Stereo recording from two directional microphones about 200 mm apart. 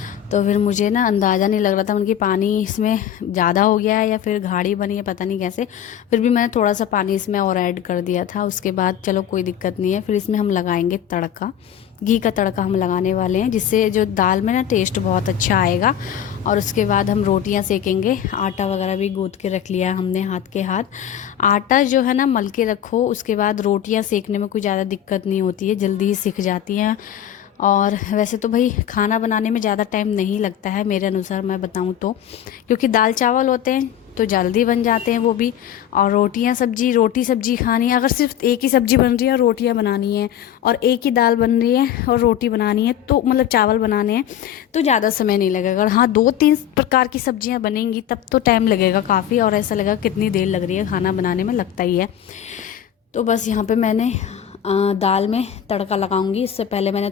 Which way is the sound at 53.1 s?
35° left (ahead or behind).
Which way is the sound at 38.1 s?
45° left (ahead or behind).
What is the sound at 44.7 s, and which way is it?
A woman's voice, 35° left (ahead or behind).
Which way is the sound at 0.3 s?
35° left (ahead or behind).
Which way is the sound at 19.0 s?
35° left (ahead or behind).